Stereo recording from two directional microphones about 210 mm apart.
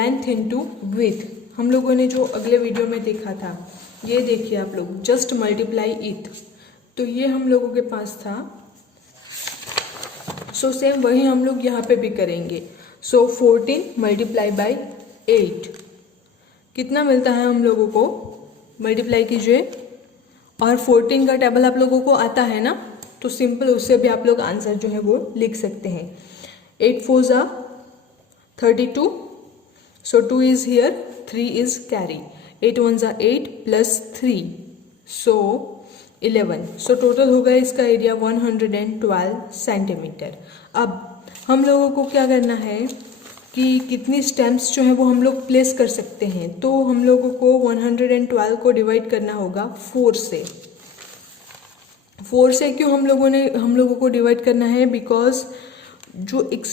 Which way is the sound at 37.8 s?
50° left (ahead or behind).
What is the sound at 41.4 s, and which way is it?
Speech, 55° left (ahead or behind).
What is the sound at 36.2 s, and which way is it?
A woman's voice, 55° left (ahead or behind).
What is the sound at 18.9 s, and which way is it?
A woman's voice, 55° left (ahead or behind).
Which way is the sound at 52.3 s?
50° left (ahead or behind).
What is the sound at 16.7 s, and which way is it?
A woman's voice, 50° left (ahead or behind).